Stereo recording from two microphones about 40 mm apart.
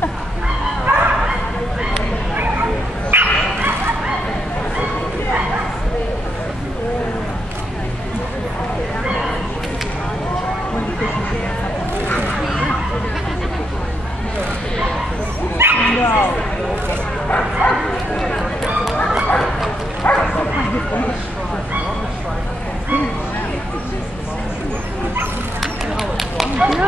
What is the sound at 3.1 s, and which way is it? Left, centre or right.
Bow-wow, right.